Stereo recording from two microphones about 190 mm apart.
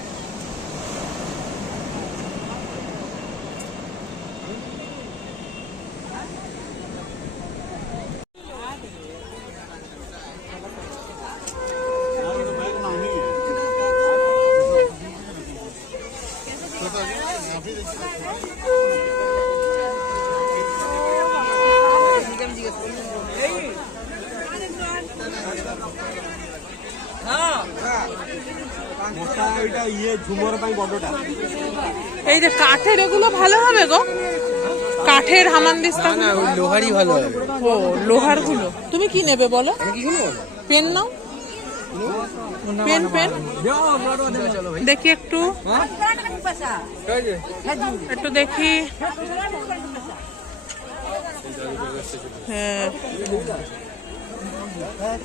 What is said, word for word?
এই যে কাঠের এগুলো ভালো হবে গো, কাঠের হামানদিস্তা লোহারই ভালো হবে। ও লোহার গুলো তুমি কি নেবে বলো? পেন নাও, পেন পেন দেখি একটু একটু দেখি। হ্যাঁ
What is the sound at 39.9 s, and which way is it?
A child's voice, 50° right (ahead or behind).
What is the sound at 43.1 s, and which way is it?
Speech, 35° right (ahead or behind).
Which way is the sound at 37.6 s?
10° right (ahead or behind).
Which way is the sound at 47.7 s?
10° right (ahead or behind).